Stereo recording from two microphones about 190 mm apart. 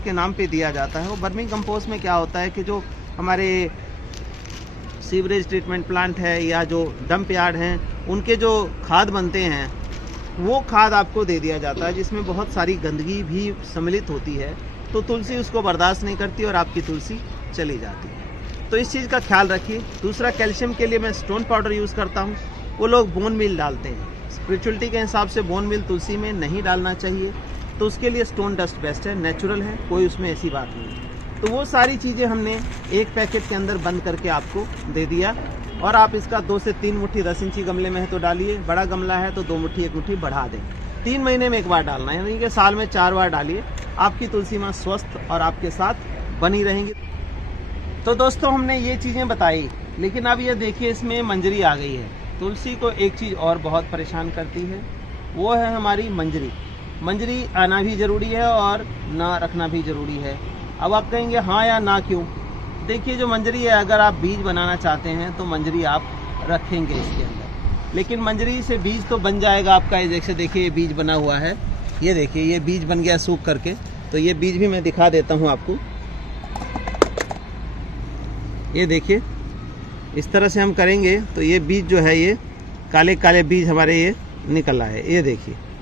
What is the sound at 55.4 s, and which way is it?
A woman's voice, 20° right (ahead or behind).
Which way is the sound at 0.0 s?
15° right (ahead or behind).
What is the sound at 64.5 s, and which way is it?
Speech, 25° right (ahead or behind).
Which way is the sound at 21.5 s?
15° right (ahead or behind).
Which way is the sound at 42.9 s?
20° right (ahead or behind).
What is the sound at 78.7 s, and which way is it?
Speech, 60° right (ahead or behind).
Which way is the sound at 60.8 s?
20° right (ahead or behind).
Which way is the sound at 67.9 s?
20° right (ahead or behind).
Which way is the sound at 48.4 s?
15° right (ahead or behind).